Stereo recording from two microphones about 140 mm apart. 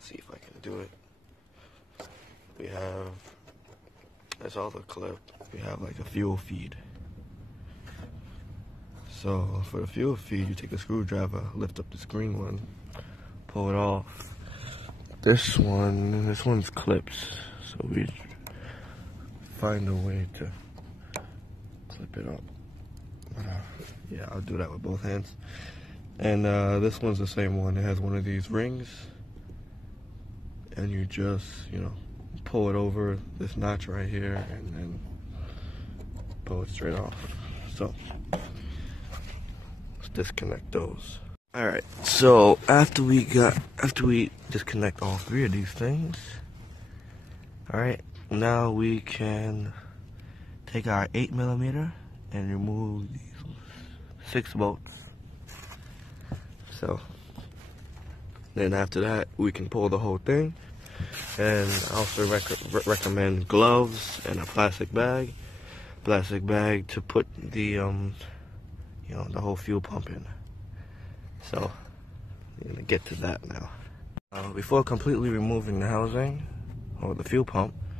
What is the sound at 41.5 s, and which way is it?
Speech, 10° right (ahead or behind).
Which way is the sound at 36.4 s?
10° right (ahead or behind).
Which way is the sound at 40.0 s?
10° left (ahead or behind).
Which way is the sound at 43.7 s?
Centre (ahead or behind).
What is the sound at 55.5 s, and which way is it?
Vehicle, 20° right (ahead or behind).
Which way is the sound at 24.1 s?
10° right (ahead or behind).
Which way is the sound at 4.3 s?
Centre (ahead or behind).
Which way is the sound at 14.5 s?
40° right (ahead or behind).